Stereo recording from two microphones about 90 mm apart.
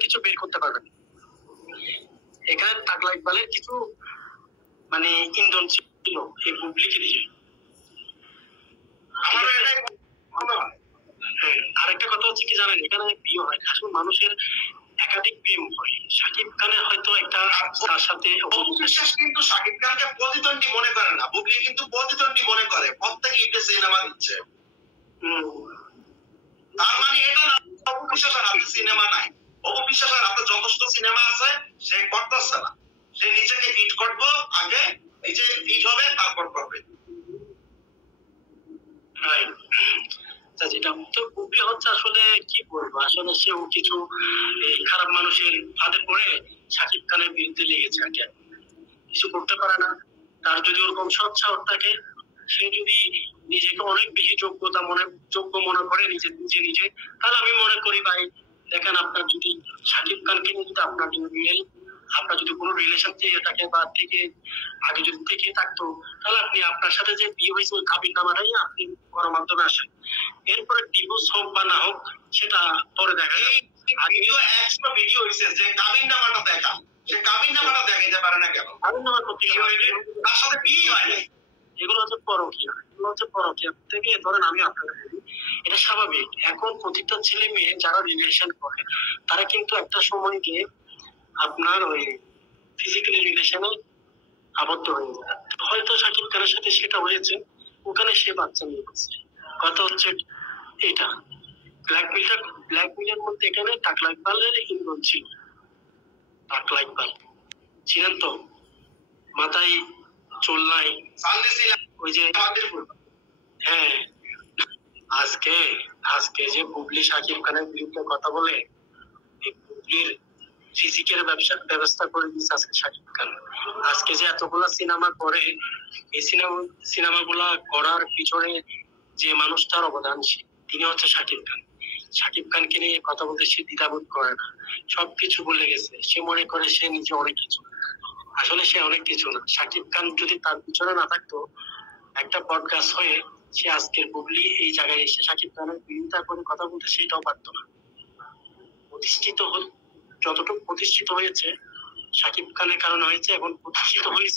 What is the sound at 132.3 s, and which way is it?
A man's voice, 30° left (ahead or behind).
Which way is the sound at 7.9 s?
20° left (ahead or behind).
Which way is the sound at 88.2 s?
35° left (ahead or behind).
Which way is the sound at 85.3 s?
35° left (ahead or behind).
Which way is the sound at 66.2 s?
30° left (ahead or behind).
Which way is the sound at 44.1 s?
25° left (ahead or behind).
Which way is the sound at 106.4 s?
25° left (ahead or behind).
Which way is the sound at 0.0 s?
35° left (ahead or behind).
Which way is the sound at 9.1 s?
20° left (ahead or behind).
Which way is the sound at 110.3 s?
30° left (ahead or behind).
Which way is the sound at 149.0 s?
25° left (ahead or behind).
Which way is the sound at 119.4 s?
25° left (ahead or behind).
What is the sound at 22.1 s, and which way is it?
A man's voice, 20° left (ahead or behind).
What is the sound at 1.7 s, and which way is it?
A man's voice, 35° left (ahead or behind).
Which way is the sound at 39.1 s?
25° left (ahead or behind).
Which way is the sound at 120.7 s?
25° left (ahead or behind).